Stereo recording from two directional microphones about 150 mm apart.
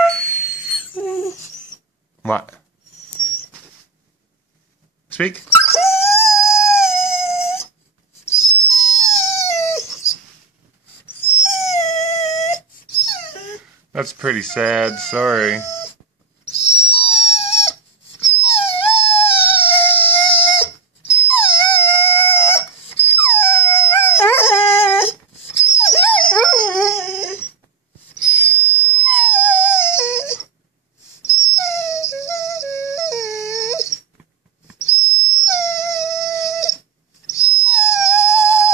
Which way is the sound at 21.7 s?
15° left (ahead or behind).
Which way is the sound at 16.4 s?
40° left (ahead or behind).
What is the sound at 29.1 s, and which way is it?
Music, 15° left (ahead or behind).